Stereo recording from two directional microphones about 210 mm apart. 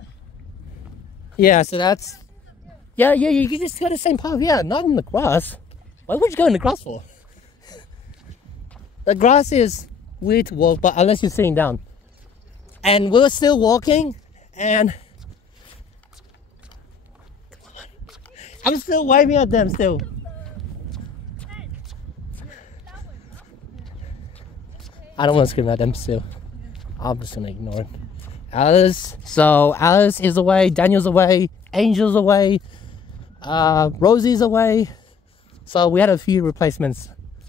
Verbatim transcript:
Yeah, so that's... Yeah, yeah, you can just go to the same path. Yeah, not in the grass. Why would you go in the grass for? The grass is weird to walk, but unless you're sitting down. And we're still walking, and... I'm still waving at them still. I don't want to scream at them still. I'm just gonna ignore it. Alice, so Alice is away, Daniel's away, Angel's away, uh, Rosie's away. So we had a few replacements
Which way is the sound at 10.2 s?
45° left (ahead or behind).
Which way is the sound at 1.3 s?
40° left (ahead or behind).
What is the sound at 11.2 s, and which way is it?
Speech, 10° left (ahead or behind).